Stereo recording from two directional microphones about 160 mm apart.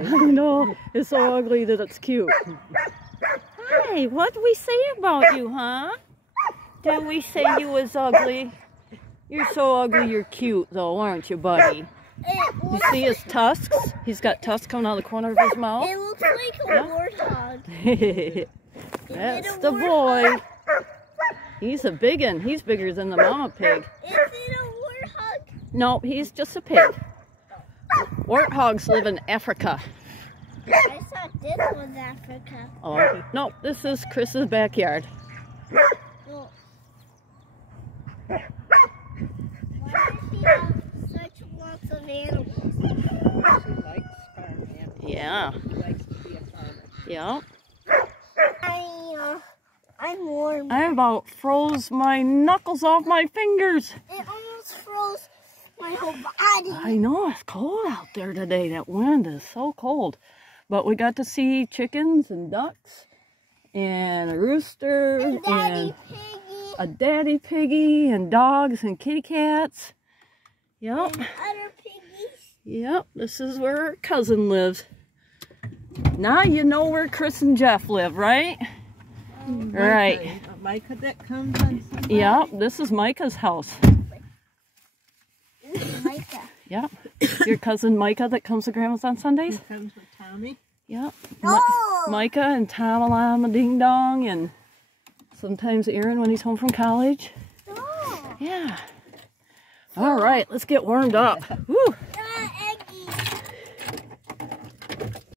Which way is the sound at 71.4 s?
90° left.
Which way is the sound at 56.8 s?
10° right (ahead or behind).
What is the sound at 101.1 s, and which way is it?
Speech, centre (ahead or behind).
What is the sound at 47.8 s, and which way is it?
Dog, 55° right (ahead or behind).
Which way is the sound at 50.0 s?
15° left (ahead or behind).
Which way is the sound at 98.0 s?
Centre (ahead or behind).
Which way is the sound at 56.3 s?
20° left (ahead or behind).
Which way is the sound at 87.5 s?
10° right (ahead or behind).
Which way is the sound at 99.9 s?
15° right (ahead or behind).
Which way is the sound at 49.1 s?
30° left (ahead or behind).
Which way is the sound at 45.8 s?
90° left.